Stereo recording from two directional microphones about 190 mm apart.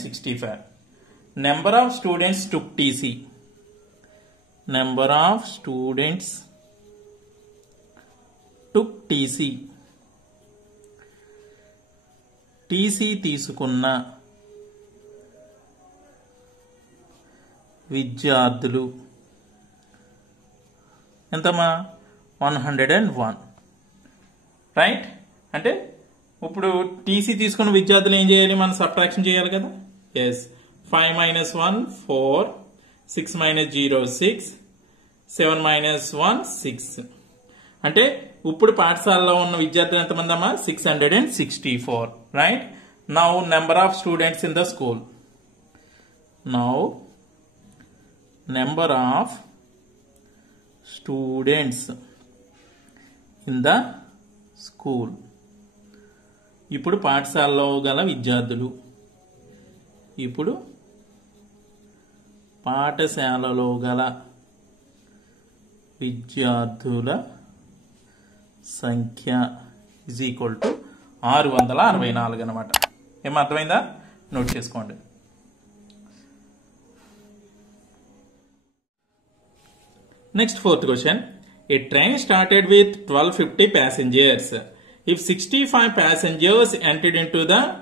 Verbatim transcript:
sixty-five. Number of students took T C. Number of students took T C. T C తీసుకున్న విద్యార్థులు ఎంతమా one hundred one. Right. అంటే ఇప్పుడు TC తీసుకున్న విద్యార్థులు ఏం చేయాలి, మనం సబ్ట్రాక్షన్ చేయాలి కదా. Yes. Five minus one four, six minus zero six, seven minus one six. అంటే ఇప్పుడు పాఠశాలలో ఉన్న విద్యార్థులు ఎంతమంది అమ్మా, six hundred and sixty four. Right. Now number of students in the school. Now number of students in the school. ఇప్పుడు పాఠశాలలో గల విద్యార్థులు, ఇప్పుడు పాఠశాలలో గల విద్యార్థుల సంఖ్య ఇజ్ ఈక్వల్ టు ఆరు వందల అరవై నాలుగు అనమాట. ఏం అర్థమైందా? నోట్ చేసుకోండి. Next fourth question. A train started with twelve fifty passengers. If sixty-five passengers entered into the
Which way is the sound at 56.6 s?
20° right (ahead or behind).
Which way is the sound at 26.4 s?
10° right (ahead or behind).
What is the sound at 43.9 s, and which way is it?
Speech, 15° right (ahead or behind).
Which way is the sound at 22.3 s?
15° right (ahead or behind).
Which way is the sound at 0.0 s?
20° right (ahead or behind).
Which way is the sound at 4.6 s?
25° right (ahead or behind).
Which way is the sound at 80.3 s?
30° right (ahead or behind).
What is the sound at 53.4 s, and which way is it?
Speech, 20° right (ahead or behind).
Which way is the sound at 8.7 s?
25° right (ahead or behind).